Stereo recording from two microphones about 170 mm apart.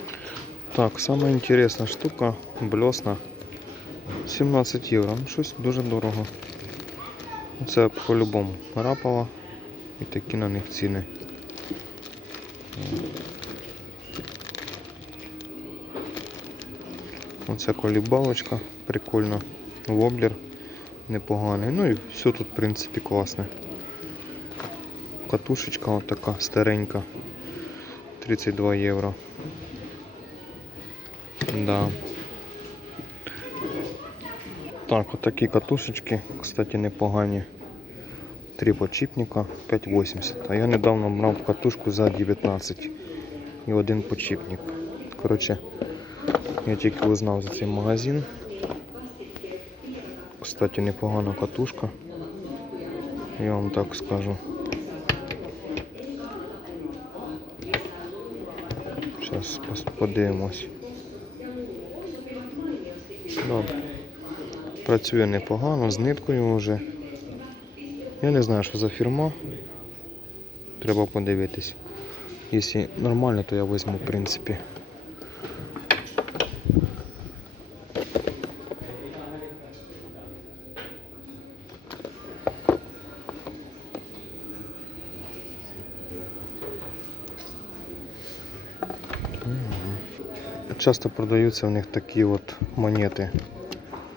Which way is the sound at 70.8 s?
5° left (ahead or behind).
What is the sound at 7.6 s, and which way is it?
Speech, 20° left (ahead or behind).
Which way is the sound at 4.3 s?
20° left (ahead or behind).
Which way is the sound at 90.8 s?
20° left (ahead or behind).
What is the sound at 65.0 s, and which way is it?
Speech, 20° left (ahead or behind).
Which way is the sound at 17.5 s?
15° left (ahead or behind).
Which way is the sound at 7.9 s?
5° left (ahead or behind).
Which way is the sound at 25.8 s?
Centre (ahead or behind).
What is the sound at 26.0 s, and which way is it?
Speech, 15° left (ahead or behind).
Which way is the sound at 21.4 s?
10° left (ahead or behind).